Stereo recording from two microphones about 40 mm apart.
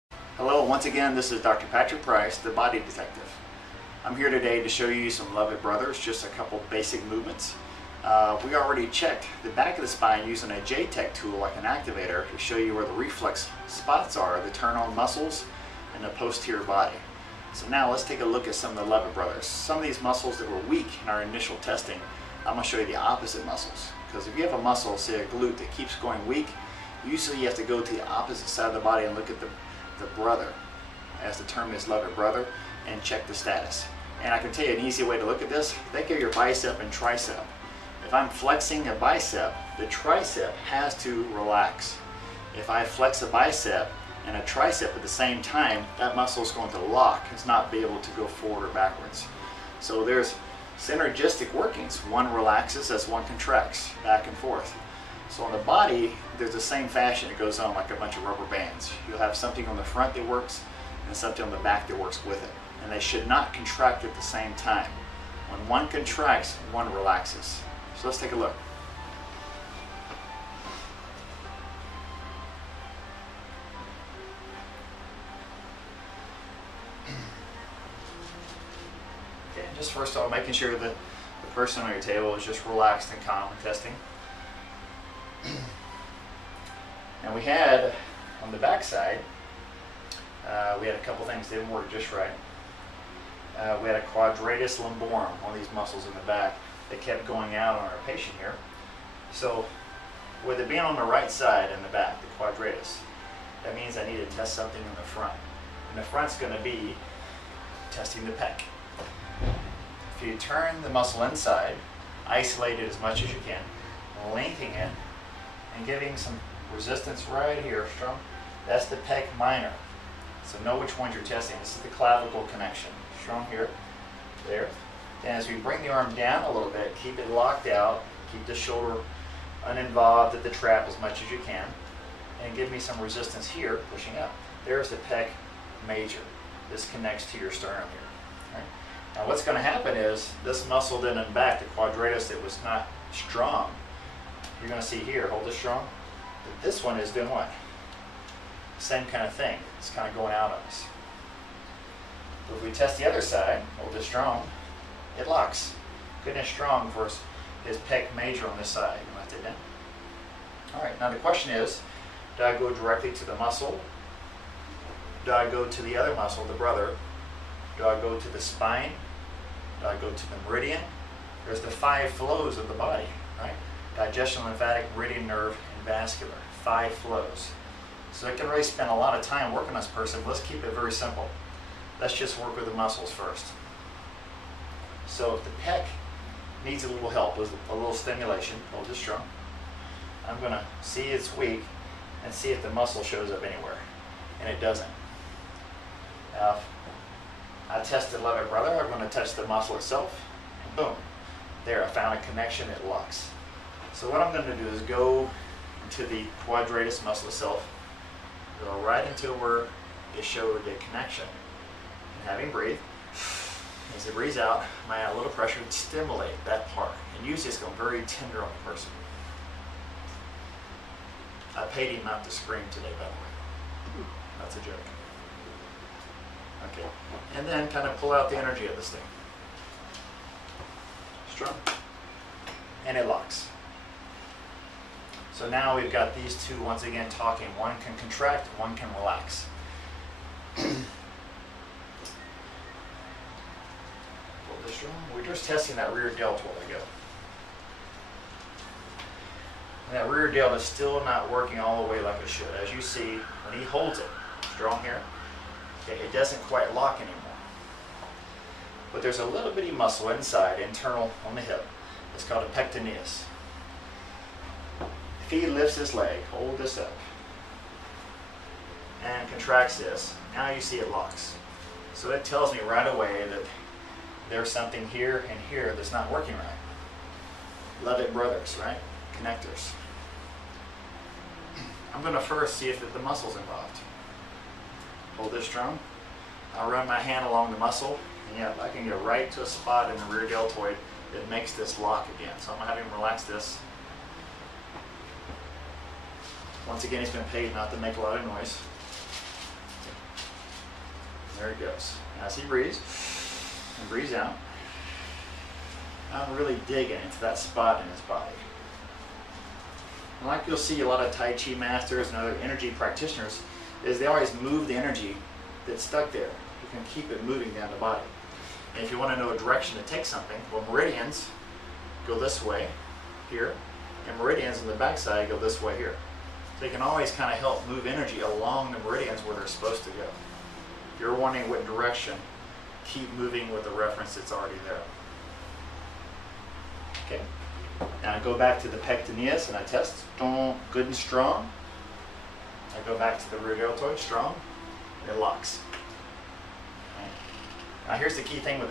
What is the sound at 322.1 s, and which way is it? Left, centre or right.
Speech, centre.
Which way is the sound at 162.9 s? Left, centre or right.
Centre.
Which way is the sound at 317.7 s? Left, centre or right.
Centre.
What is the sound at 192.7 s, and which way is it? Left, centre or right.
Speech, centre.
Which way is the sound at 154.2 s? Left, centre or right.
Centre.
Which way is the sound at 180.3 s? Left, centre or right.
Centre.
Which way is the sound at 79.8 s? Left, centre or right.
Centre.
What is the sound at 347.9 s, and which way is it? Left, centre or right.
Speech, centre.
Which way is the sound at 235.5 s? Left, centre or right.
Centre.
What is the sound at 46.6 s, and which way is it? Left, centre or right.
Speech, centre.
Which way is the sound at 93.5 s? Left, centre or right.
Centre.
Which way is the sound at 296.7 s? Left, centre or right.
Centre.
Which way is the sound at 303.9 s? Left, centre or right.
Centre.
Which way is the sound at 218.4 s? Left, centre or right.
Centre.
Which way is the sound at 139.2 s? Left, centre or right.
Centre.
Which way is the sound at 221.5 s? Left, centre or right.
Centre.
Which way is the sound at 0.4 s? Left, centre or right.
Centre.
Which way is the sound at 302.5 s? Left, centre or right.
Centre.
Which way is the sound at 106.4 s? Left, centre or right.
Centre.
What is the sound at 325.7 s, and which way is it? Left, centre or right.
Speech, centre.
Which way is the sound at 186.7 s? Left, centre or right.
Centre.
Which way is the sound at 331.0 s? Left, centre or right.
Centre.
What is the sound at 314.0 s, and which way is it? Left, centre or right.
Speech, centre.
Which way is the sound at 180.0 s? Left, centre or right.
Centre.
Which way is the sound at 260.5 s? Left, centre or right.
Centre.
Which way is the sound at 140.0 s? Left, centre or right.
Centre.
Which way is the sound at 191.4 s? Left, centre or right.
Centre.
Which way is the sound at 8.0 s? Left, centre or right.
Centre.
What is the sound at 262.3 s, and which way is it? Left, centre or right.
Speech, centre.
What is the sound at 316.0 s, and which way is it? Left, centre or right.
Speech, centre.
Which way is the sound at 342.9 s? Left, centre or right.
Centre.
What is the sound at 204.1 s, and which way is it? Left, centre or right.
Speech, centre.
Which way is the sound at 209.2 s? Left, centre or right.
Centre.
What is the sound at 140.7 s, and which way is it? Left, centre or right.
Speech, centre.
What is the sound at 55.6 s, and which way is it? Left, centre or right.
Speech, centre.